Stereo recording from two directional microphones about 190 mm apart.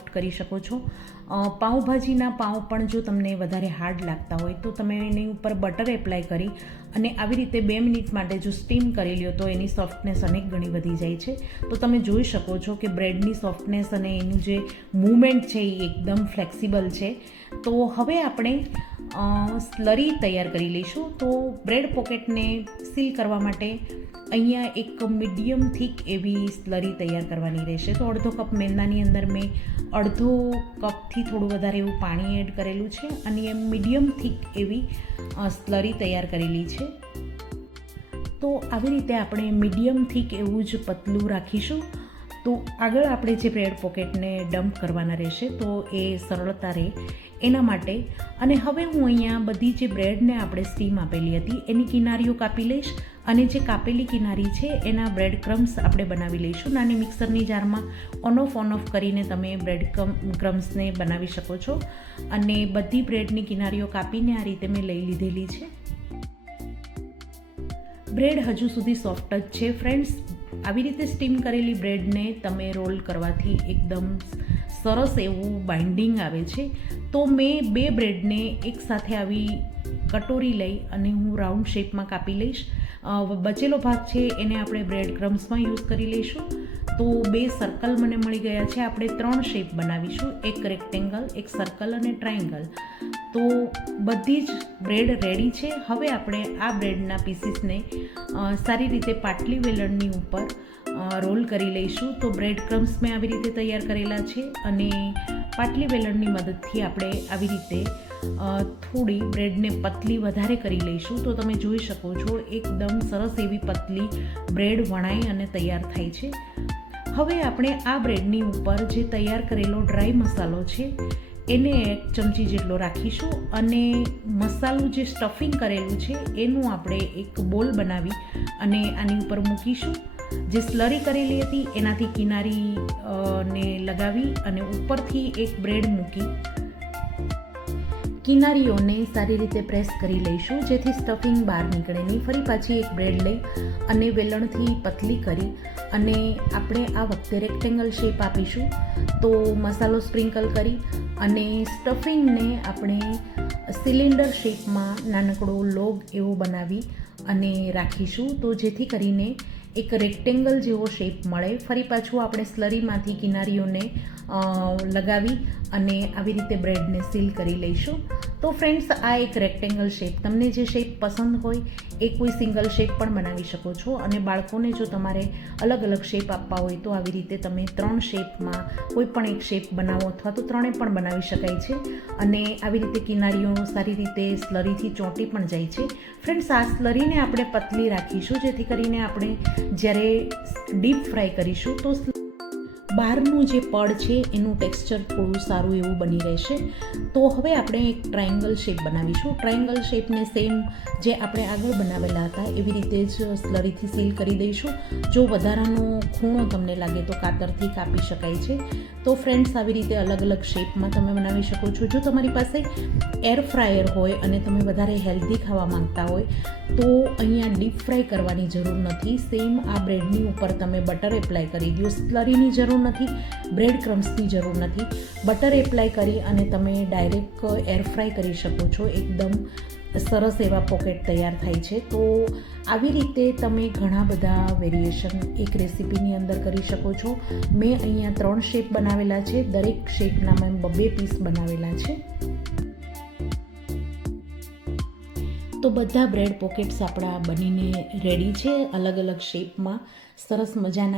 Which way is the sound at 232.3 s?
25° right (ahead or behind).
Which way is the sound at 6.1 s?
15° right (ahead or behind).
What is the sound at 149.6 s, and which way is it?
A woman's voice, 20° right (ahead or behind).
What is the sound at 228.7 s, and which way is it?
Speech, 25° right (ahead or behind).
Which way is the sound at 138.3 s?
20° right (ahead or behind).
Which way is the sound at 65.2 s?
10° right (ahead or behind).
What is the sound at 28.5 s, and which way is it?
Speech, 15° right (ahead or behind).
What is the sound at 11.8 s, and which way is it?
Speech, 15° right (ahead or behind).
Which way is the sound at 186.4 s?
15° right (ahead or behind).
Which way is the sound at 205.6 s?
Centre (ahead or behind).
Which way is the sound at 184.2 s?
15° right (ahead or behind).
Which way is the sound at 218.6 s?
Centre (ahead or behind).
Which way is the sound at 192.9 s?
35° right (ahead or behind).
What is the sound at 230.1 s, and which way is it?
Speech, 20° right (ahead or behind).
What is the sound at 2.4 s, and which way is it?
A woman's voice, centre (ahead or behind).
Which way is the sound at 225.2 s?
25° right (ahead or behind).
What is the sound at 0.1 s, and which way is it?
Speech, 10° right (ahead or behind).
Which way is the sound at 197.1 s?
25° right (ahead or behind).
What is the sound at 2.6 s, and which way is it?
Speech, 10° right (ahead or behind).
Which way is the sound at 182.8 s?
Centre (ahead or behind).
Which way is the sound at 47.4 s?
15° right (ahead or behind).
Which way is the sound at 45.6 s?
10° right (ahead or behind).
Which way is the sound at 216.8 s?
Centre (ahead or behind).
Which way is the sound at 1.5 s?
15° right (ahead or behind).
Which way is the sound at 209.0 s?
25° right (ahead or behind).